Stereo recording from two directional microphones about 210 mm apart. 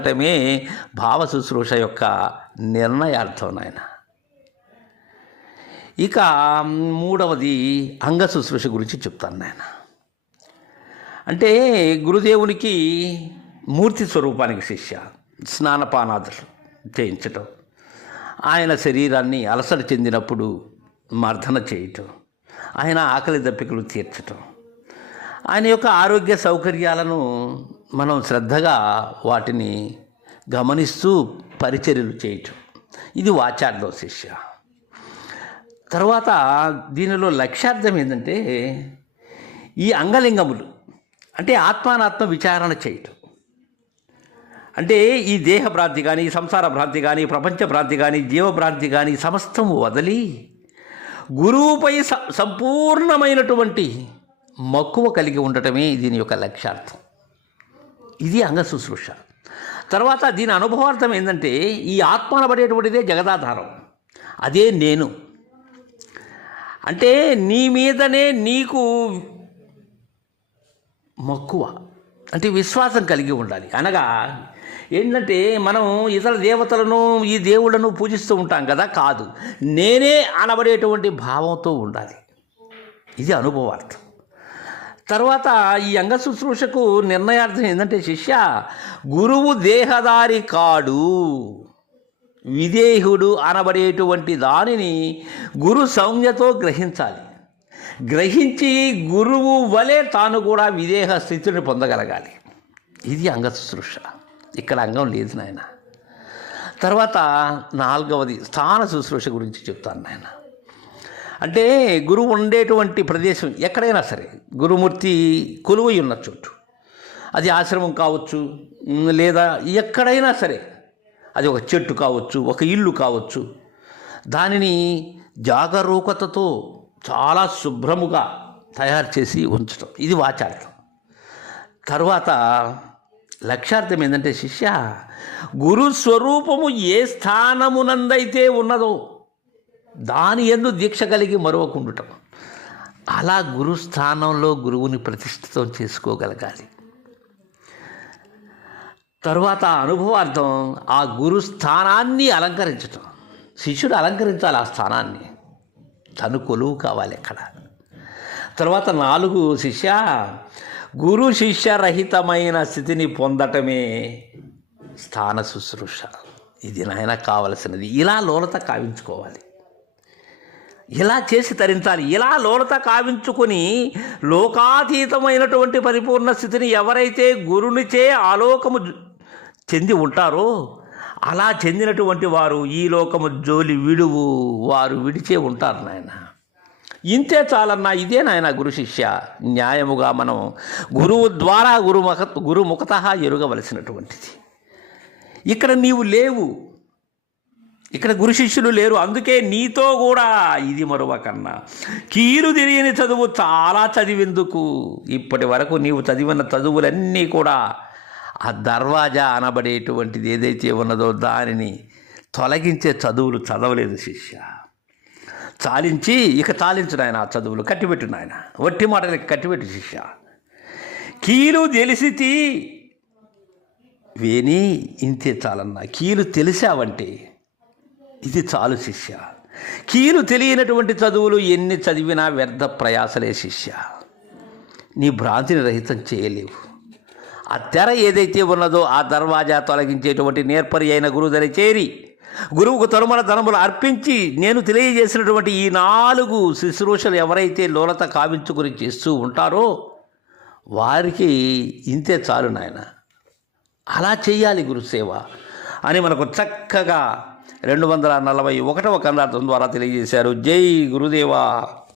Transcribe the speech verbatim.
ఉండటమే భావ శుశ్రూష యొక్క నిర్ణయార్థం నాయన. ఇక మూడవది అంగ శుశ్రూష గురించి చెప్తాను నాయన. అంటే గురుదేవునికి మూర్తి స్వరూపానికి శిష్య స్నానపానాదులు చేయించటం, ఆయన శరీరాన్ని అలసట చెందినప్పుడు మర్దన చేయటం, ఆయన ఆకలి దప్పికలు తీర్చటం, ఆయన యొక్క ఆరోగ్య సౌకర్యాలను మనం శ్రద్ధగా వాటిని గమనిస్తూ పరిచర్యలు చేయటం, ఇది వాచార్థం శిష్య. తర్వాత దీనిలో లక్ష్యార్థం ఏంటంటే ఈ అంగలింగములు అంటే ఆత్మానాత్మ విచారణ చేయటం. అంటే ఈ దేహ భ్రాంతి కానీ, సంసార భ్రాంతి కానీ, ప్రపంచ భ్రాంతి కానీ, జీవభ్రాంతి కానీ సమస్తం వదిలి గురువుపై సంపూర్ణమైనటువంటి మక్కువ కలిగి ఉండటమే దీని యొక్క లక్ష్యార్థం. ఇది అంగ శుశ్రూష. తర్వాత దీని అనుభవార్థం ఏంటంటే ఈ ఆత్మ అనబడేటువంటిదే జగదాధారం, అదే నేను. అంటే నీ మీదనే నీకు మక్కువ అంటే విశ్వాసం కలిగి ఉండాలి. అనగా ఏంటంటే మనం ఇతర దేవతలను ఈ దేవుళ్ళను పూజిస్తూ ఉంటాం కదా, కాదు, నేనే అనబడేటువంటి భావంతో ఉండాలి. ఇది అనుభవార్థం. తర్వాత ఈ అంగ శుశ్రూషకు నిర్ణయార్థం ఏంటంటే శిష్య గురువు దేహదారి కాడు, విదేహుడు అనబడేటువంటి దానిని గురు సంజ్ఞతో గ్రహించాలి. గ్రహించి గురువు వలె తాను కూడా విదేహ స్థితిని పొందగలగాలి. ఇది అంగ శుశ్రూష. ఇక్కడ అంగం లేదు నాయన. తర్వాత నాలుగవది స్థాన శుశ్రూష గురించి చెప్తాను నాయన. అంటే గురువు ఉండేటువంటి ప్రదేశం ఎక్కడైనా సరే, గురుమూర్తి కొలువై ఉన్న చోటు, అది ఆశ్రమం కావచ్చు, లేదా ఎక్కడైనా సరే, అది ఒక చెట్టు కావచ్చు, ఒక ఇల్లు కావచ్చు, దానిని జాగరూకతతో చాలా శుభ్రముగా తయారు చేసి ఉంచడం, ఇది వాచార్థం. తర్వాత లక్ష్యార్థం ఏంటంటే శిష్య గురు స్వరూపము ఏ స్థానమునందైతే ఉన్నదో దాని యందు దీక్ష కలిగి మరవకుండటం, అలా గురుస్థానంలో గురువుని ప్రతిష్ఠితం చేసుకోగలగాలి. తర్వాత అనుభవార్థం ఆ గురుస్థానాన్ని అలంకరించటం. శిష్యుడు అలంకరించాలి ఆ స్థానాన్ని, తను కొలువు కావాలి అక్కడ. తర్వాత నాలుగు శిష్య గురు శిష్యరహితమైన స్థితిని పొందటమే స్థాన శుశ్రూష. ఇది నాయన కావలసినది. ఇలా లోలత కావించుకోవాలి, ఇలా చేసి తరించాలి. ఇలా లోలత కావించుకొని లోకాతీతమైనటువంటి పరిపూర్ణ స్థితిని ఎవరైతే గురునిచే ఆలోకము చెంది ఉంటారో అలా చెందినటువంటి వారు ఈ లోకము జోలి విడువు వారు విడిచే ఉంటారు నాయన. ఇంతే చాలన్నా, ఇదే నాయన గురు శిష్య న్యాయముగా మనం గురువు ద్వారా గురుముఖ గురుముఖత ఎరుగవలసినటువంటిది. ఇక్కడ నీవు లేవు, ఇక్కడ గురు శిష్యులు లేరు, అందుకే నీతో కూడా ఇది మరొకన్నా కీలు తిరిగిన చదువు చాలా చదివేందుకు. ఇప్పటి వరకు నీవు చదివిన చదువులన్నీ కూడా ఆ దర్వాజా అనబడేటువంటిది ఏదైతే ఉన్నదో దానిని తొలగించే చదువులు చదవలేదు శిష్య. చాలించి ఇక చాలించు నాయన, ఆ చదువులు కట్టిపెట్టు నాయన, వట్టి మాటలకి కట్టిపెట్టు శిష్య. కీలు తెలిసితి వేణి ఇంతే చాలన్నా. కీలు తెలిసావంటే ఇది చాలు శిష్య. కీలు తెలియనటువంటి చదువులు ఎన్ని చదివినా వ్యర్థ ప్రయాసలే శిష్య. నీ భ్రాంతిని రహితం చేయలేవు. ఆ తెర ఏదైతే ఉన్నదో ఆ దర్వాజా తొలగించేటువంటి నేర్పరి అయిన గురుదరి చేరి గురువుకు తరుమల ధనములు అర్పించి నేను తెలియజేసినటువంటి ఈ నాలుగు శుశ్రూషలు ఎవరైతే లోలత కావించుకుని చేస్తూ ఉంటారో వారికి ఇంతే చాలు నాయన. అలా చేయాలి గురుసేవ అని మనకు చక్కగా రెండు వందల నలభై ఒకటవ కన్నార్థం ద్వారా తెలియజేశారు. జై గురుదేవా.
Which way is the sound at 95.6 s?
50° left (ahead or behind).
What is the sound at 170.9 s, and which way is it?
A man's voice, 40° left (ahead or behind).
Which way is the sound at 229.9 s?
40° left (ahead or behind).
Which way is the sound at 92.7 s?
45° left (ahead or behind).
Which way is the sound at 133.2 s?
25° left (ahead or behind).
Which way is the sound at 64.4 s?
40° left (ahead or behind).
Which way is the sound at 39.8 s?
40° left (ahead or behind).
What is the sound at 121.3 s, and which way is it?
A man's voice, 40° left (ahead or behind).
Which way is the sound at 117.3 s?
35° left (ahead or behind).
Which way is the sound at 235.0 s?
40° left (ahead or behind).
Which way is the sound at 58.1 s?
45° left (ahead or behind).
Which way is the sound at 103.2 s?
40° left (ahead or behind).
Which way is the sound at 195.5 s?
35° left (ahead or behind).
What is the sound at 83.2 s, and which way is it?
A man's voice, 40° left (ahead or behind).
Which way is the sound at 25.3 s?
45° left (ahead or behind).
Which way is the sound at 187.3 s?
30° left (ahead or behind).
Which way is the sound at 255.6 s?
40° left (ahead or behind).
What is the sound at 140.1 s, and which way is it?
A man's voice, 35° left (ahead or behind).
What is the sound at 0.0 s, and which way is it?
Speech, 30° left (ahead or behind).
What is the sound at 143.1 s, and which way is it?
A man's voice, 40° left (ahead or behind).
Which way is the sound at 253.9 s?
30° left (ahead or behind).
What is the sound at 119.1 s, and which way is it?
A man's voice, 40° left (ahead or behind).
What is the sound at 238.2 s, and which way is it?
A man's voice, 35° left (ahead or behind).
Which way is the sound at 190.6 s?
40° left (ahead or behind).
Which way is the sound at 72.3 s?
45° left (ahead or behind).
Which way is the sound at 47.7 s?
40° left (ahead or behind).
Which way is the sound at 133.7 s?
40° left (ahead or behind).